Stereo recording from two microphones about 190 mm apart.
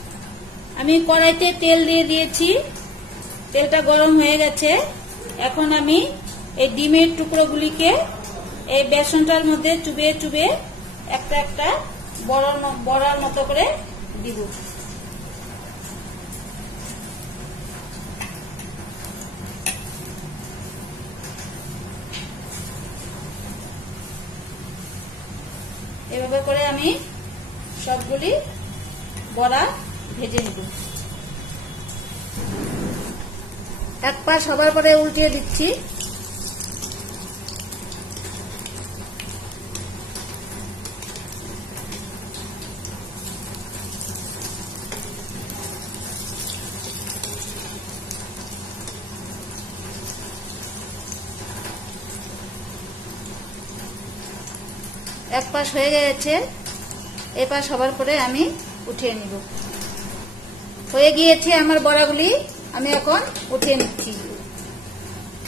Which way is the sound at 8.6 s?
35° left (ahead or behind).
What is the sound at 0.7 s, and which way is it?
A woman's voice, 35° left (ahead or behind).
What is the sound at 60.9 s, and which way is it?
A woman's voice, centre (ahead or behind).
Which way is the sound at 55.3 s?
Centre (ahead or behind).